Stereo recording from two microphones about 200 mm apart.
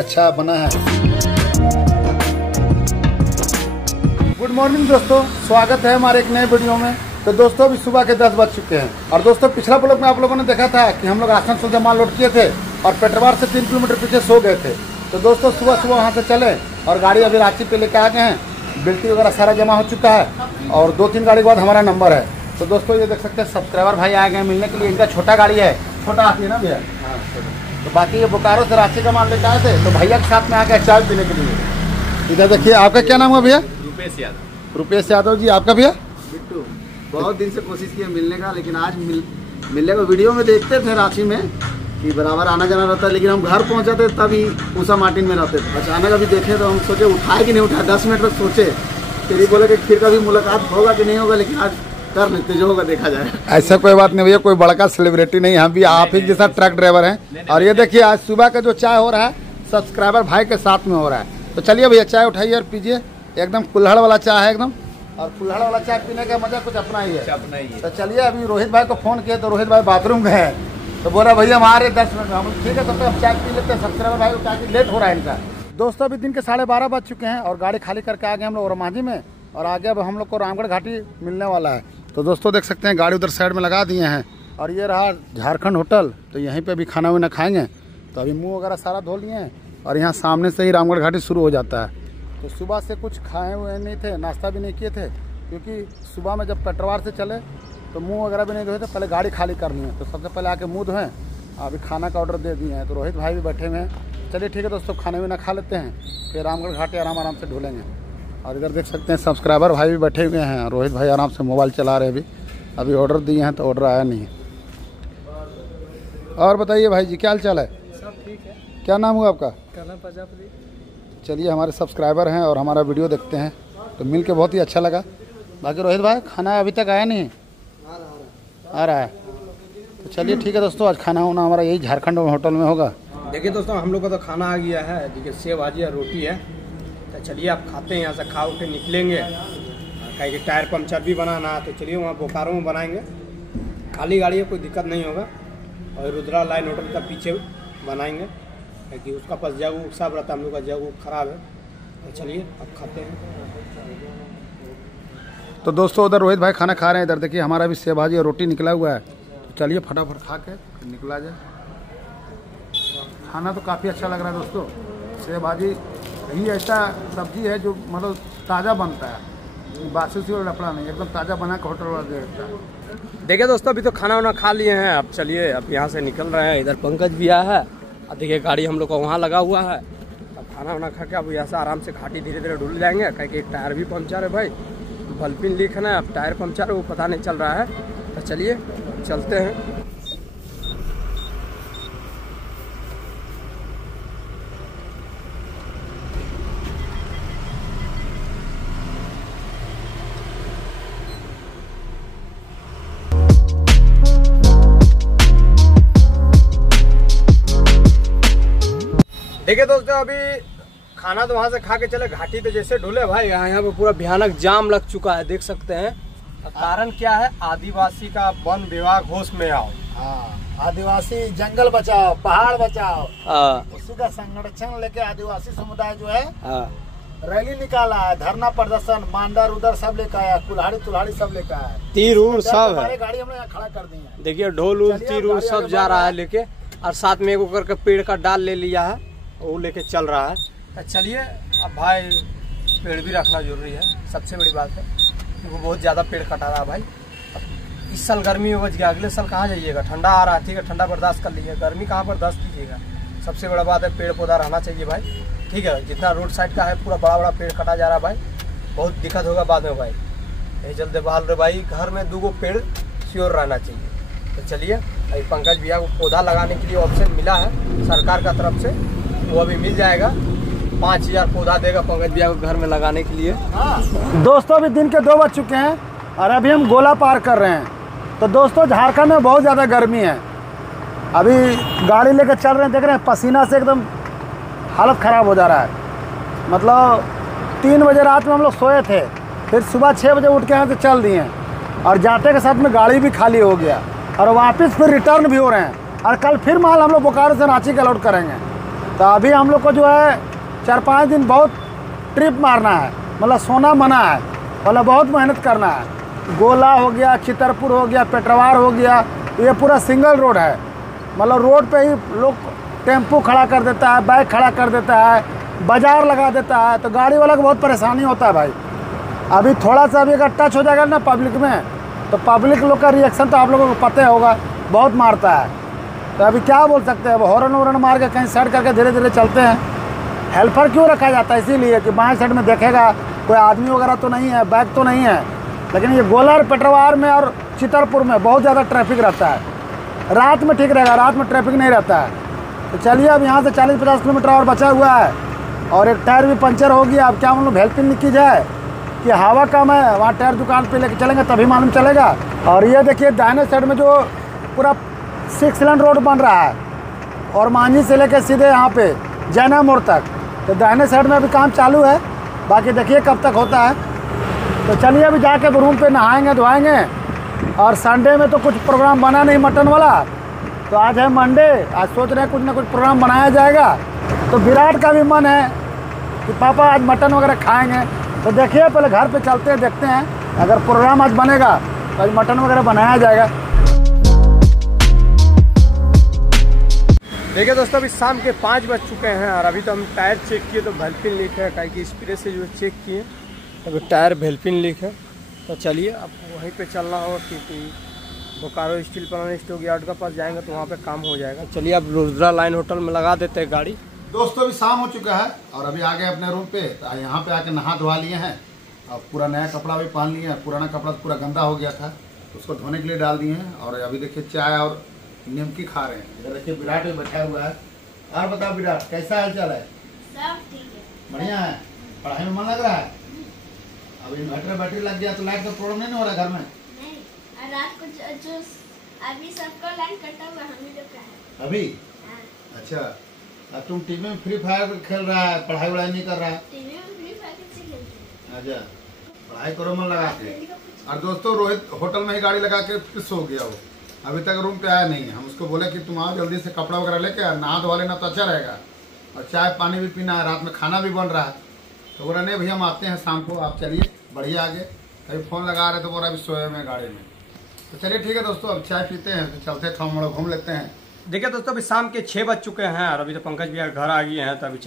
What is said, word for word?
अच्छा बना है। गुड मॉर्निंग दोस्तों, स्वागत है हमारे एक नए वीडियो में। तो दोस्तों अभी सुबह के दस बज चुके हैं और दोस्तों पिछला ब्लॉग में आप लोगों ने देखा था कि हम लोग आसनसोल से माल लोड किए थे और पेटरवार से तीन किलोमीटर पीछे सो गए थे। तो दोस्तों सुबह सुबह वहाँ से चले और गाड़ी अभी रांची पे लेके आ गए हैं। बिल्टी वगैरह सारा जमा हो चुका है और दो तीन गाड़ी के बाद हमारा नंबर है। तो दोस्तों ये देख सकते हैं सब्सक्राइबर भाई आ गए मिलने के लिए। इनका छोटा गाड़ी है, छोटा आती है ना भैया। हाँ, तो बाकी ये बोकारो से रांची का माल लेके आए थे तो भैया के साथ में आ गए चाय पीने के लिए। इधर देखिए, आपका क्या नाम है भैया? रुपेश यादव। रुपेश यादव जी, आपका भैया? बिट्टू। बहुत दिन से कोशिश की मिलने का, लेकिन आज मिल मिलने का वीडियो में देखते थे रांची में कि बराबर आना जाना रहता है, लेकिन हम घर पहुंचे थे तभी पूसा मार्टिन में रहते थे। अचानक अभी देखे तो हम सोचे उठाए कि नहीं उठाए, दस मिनट तक सोचे, फिर ही बोले कि फिर कभी मुलाकात होगा कि नहीं होगा, लेकिन आज कर लेते, जो होगा देखा जाए। ऐसा कोई बात नहीं भैया, कोई बड़का सेलिब्रिटी नहीं, हम भी आप ही के साथ ट्रक ड्राइवर हैं। और ये देखिए आज सुबह का जो चाय हो रहा है सब्सक्राइबर भाई के साथ में हो रहा है। तो चलिए भैया चाय उठाइए और पीजिए, एकदम कुल्हड़ वाला चाय है एकदम, और कुल्हड़ वाला चाय पीने का मजा कुछ अपना ही है, अपना ही है। तो चलिए अभी रोहित भाई को फोन किया तो रोहित भाई बाथरूम गए हैं, तो बोला भैया हम आ रहे दस मिनट में। हम ठीक है तब तक हम चाय पी लेते हैं सब्सक्राइबर भाई को, ताकि लेट हो रहा है इनका। दोस्तों अभी दिन के साढ़े बारह बज चुके हैं और गाड़ी खाली करके आ गए हम लोग ओरमांझी में, और आगे अब हम लोग को रामगढ़ घाटी मिलने वाला है। तो दोस्तों देख सकते हैं गाड़ी उधर साइड में लगा दिए हैं और ये रहा झारखंड होटल। तो यहीं पे भी खाना वाना खाएंगे। तो अभी मुंह वगैरह सारा धो लिए हैं और यहाँ सामने से ही रामगढ़ घाटी शुरू हो जाता है। तो सुबह से कुछ खाए हुए नहीं थे, नाश्ता भी नहीं किए थे, क्योंकि सुबह में जब पेटरवार से चले तो मुँह वगैरह भी नहीं धोए थे, पहले गाड़ी खाली करनी है। तो सबसे पहले आके मुँह धोएं, अभी खाना का ऑर्डर दे दिए हैं। तो रोहित भाई भी बैठे हुए हैं। चलिए ठीक है दोस्तों, खाने वाना खा लेते हैं, फिर रामगढ़ घाटी आराम आराम से ढूलेंगे। और इधर देख सकते हैं सब्सक्राइबर भाई भी बैठे हुए हैं, रोहित भाई आराम से मोबाइल चला रहे हैं। अभी अभी ऑर्डर दिए हैं तो ऑर्डर आया नहीं है। और बताइए भाई जी क्या हाल चाल है? सब ठीक है। क्या नाम हुआ आपका? कर्नल प्रजापति। चलिए हमारे सब्सक्राइबर हैं और हमारा वीडियो देखते हैं, तो मिल के बहुत ही अच्छा लगा। बाकी रोहित भाई खाना अभी तक आया नहीं? आ रहा है। तो चलिए ठीक है दोस्तों, आज खाना वाना हमारा यही झारखंड होटल में होगा। देखिए दोस्तों हम लोग का तो खाना आ गया है, देखिए सेव भाजी है, रोटी है। तो चलिए आप खाते हैं, यहाँ से खा उठ निकलेंगे। कहीं टायर पंचर भी बनाना, तो चलिए वहाँ बोकारो में बनाएंगे। खाली गाड़ी है, कोई दिक्कत नहीं होगा। और रुद्रा लाइन होटल का पीछे बनाएंगे, क्योंकि उसका पास जग उग सब रहता है, हम लोग का जग उग खराब है। तो चलिए अब खाते हैं। तो दोस्तों उधर रोहित भाई खाना खा रहे हैं, इधर देखिए हमारा भी सेव भाजी और रोटी निकला हुआ है। तो चलिए फटाफट खा के निकला जाए। खाना तो काफ़ी अच्छा लग रहा है दोस्तों। सेव भाजी ही ऐसा सब्जी है जो मतलब ताज़ा बनता है, बासी और लफड़ा नहीं, एकदम ताज़ा बना के होटल वाला देता है। देखिए दोस्तों अभी तो खाना वाना खा लिए हैं, अब चलिए अब यहाँ से निकल रहे हैं। इधर पंकज भी आया है, अब देखिए गाड़ी हम लोग का वहाँ लगा हुआ है। अब खाना वाना खा के अब यहाँ से आराम से घाटी धीरे धीरे ढूल जाएंगे, क्योंकि टायर भी पंचर है भाई, बल्बिन लीक है ना, अब टायर पंचर है वो पता नहीं चल रहा है। तो चलिए चलते हैं। देखिए दोस्तों अभी खाना तो वहाँ से खा के चले, घाटी तो जैसे ढूले भाई यहाँ यहाँ पे पूरा भयानक जाम लग चुका है, देख सकते हैं। कारण क्या है? आदिवासी का वन विभाग होश में आओ। हाँ, आदिवासी जंगल बचाओ, पहाड़ बचाओ, उसी का संरक्षण लेके आदिवासी समुदाय जो है रैली निकाला है, धरना प्रदर्शन, मांडर उधर सब लेकर आया, कुल्हाड़ी तुल्हाड़ी सब लेकर आया, तीर उर सब है। गाड़ी हमने यहाँ खड़ा कर दी है, देखिए ढोल उल तीर उर सब जा रहा है लेके, और साथ में एक करके पेड़ का डाल ले लिया है, वो लेके चल रहा है। तो चलिए अब भाई पेड़ भी रखना जरूरी है, सबसे बड़ी बात है, क्योंकि बहुत ज़्यादा पेड़ कटा रहा है भाई। इस साल गर्मी में बच गया, अगले साल कहाँ जाइएगा। ठंडा आ रहा है, ठीक है, ठंडा बर्दाश्त कर लीजिए, गर्मी कहाँ बर्दाश्त कीजिएगा। सबसे बड़ा बात है पेड़ पौधा रहना चाहिए भाई, ठीक है। जितना रोड साइड का है पूरा बड़ा बड़ा पेड़ कटा जा रहा है भाई, बहुत दिक्कत होगा बाद में भाई। यही जल्दी बहाल रहे भाई, घर में दो पेड़ श्योर रहना चाहिए। तो चलिए अभी पंकज भैया को पौधा लगाने के लिए ऑप्शन मिला है सरकार का तरफ से, वो अभी मिल जाएगा। पाँच हजार पौधा देगा पंकज भैया को घर में लगाने के लिए। दोस्तों अभी दिन के दो बज चुके हैं और अभी हम गोला पार कर रहे हैं। तो दोस्तों झारखंड में बहुत ज़्यादा गर्मी है, अभी गाड़ी लेकर चल रहे हैं, देख रहे हैं पसीना से एकदम हालत ख़राब हो जा रहा है। मतलब तीन बजे रात में हम लोग सोए थे, फिर सुबह छः बजे उठ के यहाँ से चल दिए और जाते के साथ में गाड़ी भी खाली हो गया और वापस फिर रिटर्न भी हो रहे हैं और कल फिर माल हम लोग बोकारो से रांची का लोड करेंगे। तो अभी हम लोग को जो है चार पाँच दिन बहुत ट्रिप मारना है, मतलब सोना मना है, मतलब बहुत मेहनत करना है। गोला हो गया, चितरपुर हो गया, पेटरवार हो गया, ये पूरा सिंगल रोड है। मतलब रोड पे ही लोग टेम्पो खड़ा कर देता है, बाइक खड़ा कर देता है, बाज़ार लगा देता है, तो गाड़ी वाला को बहुत परेशानी होता है भाई। अभी थोड़ा सा अभी अगर टच हो जाएगा ना पब्लिक में, तो पब्लिक लोग का रिएक्शन तो आप लोगों को पता होगा, बहुत मारता है। तो अभी क्या बोल सकते हैं, वो हॉर्न वॉर्न मार के कहीं साइड करके धीरे धीरे चलते हैं। हेल्पर क्यों रखा जाता है, इसीलिए कि बाएं साइड में देखेगा कोई आदमी वगैरह तो नहीं है, बैग तो नहीं है। लेकिन ये गोला पेटरवार में और चितरपुर में बहुत ज़्यादा ट्रैफिक रहता है। रात में ठीक रहेगा, रात में ट्रैफिक नहीं रहता है। तो चलिए अब यहाँ से चालीस पचास किलोमीटर और बचा हुआ है और एक टायर भी पंचर हो गया। अब क्या हम लोग हेल्पिंग की जाए कि हवा कम है, वहाँ टायर दुकान पे लेके चलेंगे तभी मालूम चलेगा। और ये देखिए दाहिने साइड में जो पूरा सिक्स लेन रोड बन रहा है और मांझी से लेके सीधे यहाँ पे जैना मोड़ तक, तो दाहिने साइड में अभी काम चालू है, बाकी देखिए कब तक होता है। तो चलिए अभी जाके रूम पे नहाएंगे धोएंगे। और संडे में तो कुछ प्रोग्राम बना नहीं मटन वाला, तो आज है मंडे, आज सोच रहे हैं कुछ ना कुछ प्रोग्राम बनाया जाएगा। तो विराट का भी मन है कि पापा आज मटन वगैरह खाएंगे, तो देखिए पहले घर पे चलते हैं, देखते हैं अगर प्रोग्राम आज बनेगा तो आज मटन वगैरह बनाया जाएगा। देखिए दोस्तों अभी शाम के पाँच बज चुके हैं और अभी तो हम टायर चेक किए तो वेल्फिन लीक है, कहीं की स्प्रे से जो चेक किए अभी टायर वेल्फिन लीक है। तो चलिए अब वहीं पे चलना होगा क्योंकि Bokaro steel plant stock yard के पास जाएंगे तो वहाँ पे काम हो जाएगा। चलिए अब रुद्रा लाइन होटल में लगा देते हैं गाड़ी। दोस्तों अभी शाम हो चुका है और अभी आ गए अपने रूम पे, तो यहाँ पे आके नहा धोवा लिए हैं और पूरा नया कपड़ा भी पहन लिए हैं। पुराना कपड़ा पूरा गंदा हो गया था तो उसको धोने के लिए डाल दिए हैं और अभी देखिए चाय और निमकी खा रहे हैं। इधर देखिए विराट भी बैठा हुआ है। और बताओ विराट कैसा हाल चाल है? सब ठीक है, बढ़िया है। पढ़ाई में मन लग रहा है? अभी इन्वर्टर बैटरी लग गया तो लाइट का प्रॉब्लम नहीं हो रहा घर में? नहीं, रात को जो, जो अभी सबका लाइन कटा हुआ हम ही लोग का है अभी। अच्छा, अब तुम टीवी में फ्री फायर खेल रहा है, पढ़ाई वढ़ाई नहीं कर रहा है? टीवी में फ्री फायर कैसे खेलते हैं? अच्छा, पढ़ाई करो मन लगा के। और दोस्तों रोहित होटल में ही गाड़ी लगा के फिर सो गया, वो अभी तक रूम पे आया नहीं है। हम उसको बोले कि तुम आओ जल्दी से कपड़ा वगैरह लेके नहा धोवा लेना तो अच्छा रहेगा और चाय पानी भी पीना है, रात में खाना भी बन रहा है। तो बोला नहीं भैया हम आते हैं शाम को, आप चलिए बढ़िया आगे। कभी फ़ोन लगा रहे तो बोला अभी सोए में गाड़ी में। तो चलिए ठीक है दोस्तों अब चाय पीते हैं, तो चलते थोड़ा मोड़ा घूम लेते हैं। देखिए दोस्तों अभी शाम के छः बज चुके हैं और अभी तो पंकज भैया घर आ गए हैं, तो अभी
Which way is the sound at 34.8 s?
Centre (ahead or behind).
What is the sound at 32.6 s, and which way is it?
Speech, 10° left (ahead or behind).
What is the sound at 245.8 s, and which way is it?
Speech, 10° left (ahead or behind).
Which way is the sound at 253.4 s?
20° left (ahead or behind).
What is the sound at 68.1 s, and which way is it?
A man's voice, centre (ahead or behind).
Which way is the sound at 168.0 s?
10° left (ahead or behind).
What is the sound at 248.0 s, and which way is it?
Speech, 20° left (ahead or behind).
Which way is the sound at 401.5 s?
15° right (ahead or behind).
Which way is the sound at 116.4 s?
Centre (ahead or behind).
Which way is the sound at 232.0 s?
20° right (ahead or behind).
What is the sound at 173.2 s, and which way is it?
A man's voice, 15° left (ahead or behind).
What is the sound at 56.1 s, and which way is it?
A man's voice, 10° right (ahead or behind).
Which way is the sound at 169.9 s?
10° left (ahead or behind).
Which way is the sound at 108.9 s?
15° left (ahead or behind).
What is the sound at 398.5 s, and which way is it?
Speech, 10° left (ahead or behind).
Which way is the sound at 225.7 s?
Centre (ahead or behind).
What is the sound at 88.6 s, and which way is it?
Speech, 15° left (ahead or behind).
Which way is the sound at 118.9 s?
Centre (ahead or behind).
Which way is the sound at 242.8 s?
10° left (ahead or behind).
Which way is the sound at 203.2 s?
Centre (ahead or behind).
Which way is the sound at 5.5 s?
10° left (ahead or behind).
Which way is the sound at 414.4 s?
5° left (ahead or behind).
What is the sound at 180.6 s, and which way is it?
Speech, 15° left (ahead or behind).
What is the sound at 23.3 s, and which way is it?
Speech, centre (ahead or behind).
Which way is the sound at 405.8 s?
30° left (ahead or behind).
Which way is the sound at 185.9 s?
15° left (ahead or behind).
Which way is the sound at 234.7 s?
Centre (ahead or behind).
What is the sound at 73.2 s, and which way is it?
Speech, 5° left (ahead or behind).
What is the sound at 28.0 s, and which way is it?
Speech, centre (ahead or behind).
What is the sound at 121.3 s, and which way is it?
Speech, centre (ahead or behind).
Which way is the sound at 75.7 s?
10° left (ahead or behind).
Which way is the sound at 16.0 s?
10° left (ahead or behind).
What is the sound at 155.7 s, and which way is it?
A man's voice, centre (ahead or behind).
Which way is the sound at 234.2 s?
15° right (ahead or behind).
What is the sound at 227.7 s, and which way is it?
Speech, centre (ahead or behind).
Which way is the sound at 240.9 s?
15° left (ahead or behind).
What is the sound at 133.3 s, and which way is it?
Speech, 5° left (ahead or behind).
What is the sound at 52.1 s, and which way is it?
A man's voice, centre (ahead or behind).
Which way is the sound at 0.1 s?
55° left (ahead or behind).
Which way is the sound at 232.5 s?
15° right (ahead or behind).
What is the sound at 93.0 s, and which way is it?
Speech, 15° left (ahead or behind).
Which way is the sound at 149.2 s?
5° left (ahead or behind).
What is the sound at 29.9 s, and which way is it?
Speech, 5° right (ahead or behind).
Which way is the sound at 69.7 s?
5° left (ahead or behind).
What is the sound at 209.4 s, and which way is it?
Speech, 10° left (ahead or behind).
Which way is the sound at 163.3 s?
10° left (ahead or behind).